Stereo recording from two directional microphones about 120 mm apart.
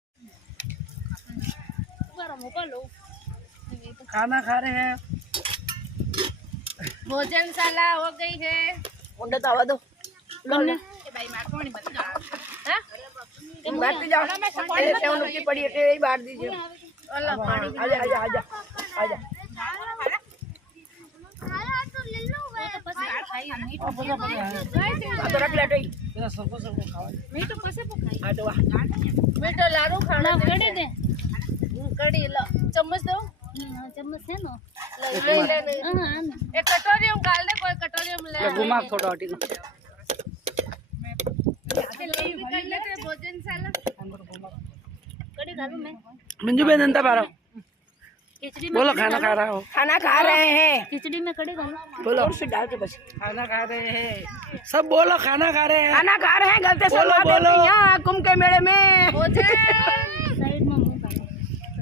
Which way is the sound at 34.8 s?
25° right (ahead or behind).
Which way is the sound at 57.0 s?
25° right (ahead or behind).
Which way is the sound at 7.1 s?
15° left (ahead or behind).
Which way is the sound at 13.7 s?
10° left (ahead or behind).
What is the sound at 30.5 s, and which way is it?
Speech, 50° left (ahead or behind).